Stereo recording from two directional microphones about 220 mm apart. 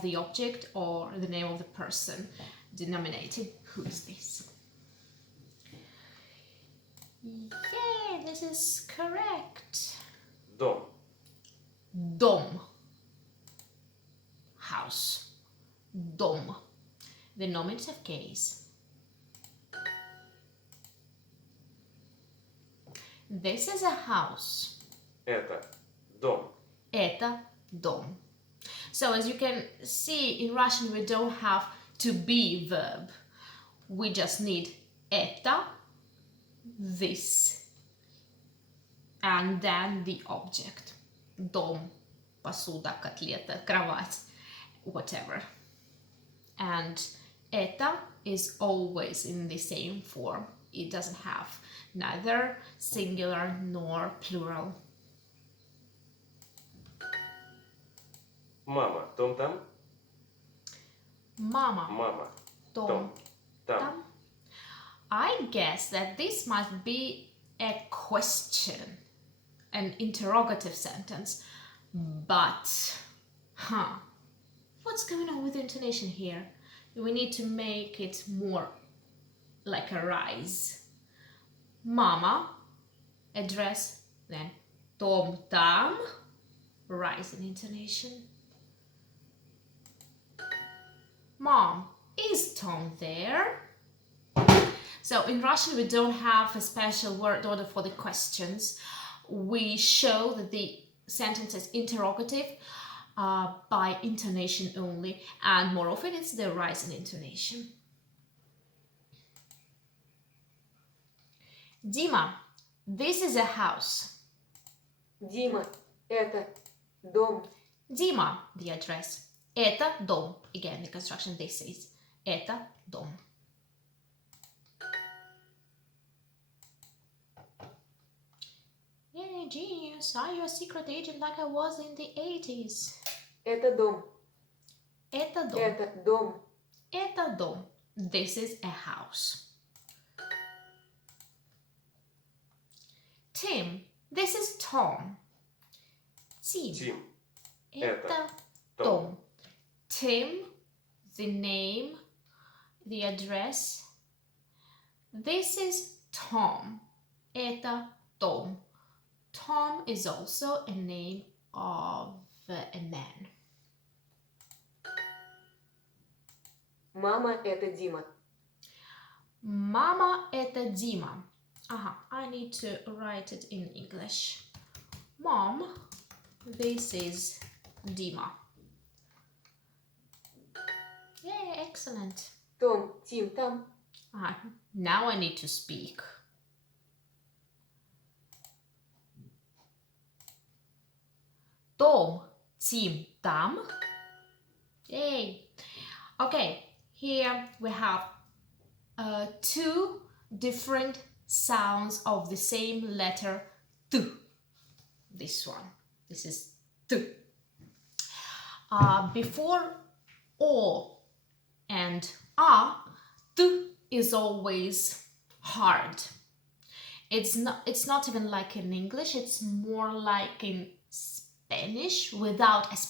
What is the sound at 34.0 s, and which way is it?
A woman's voice, centre (ahead or behind).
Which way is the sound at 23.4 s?
Centre (ahead or behind).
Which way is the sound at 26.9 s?
Centre (ahead or behind).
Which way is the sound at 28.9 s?
Centre (ahead or behind).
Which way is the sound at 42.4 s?
Centre (ahead or behind).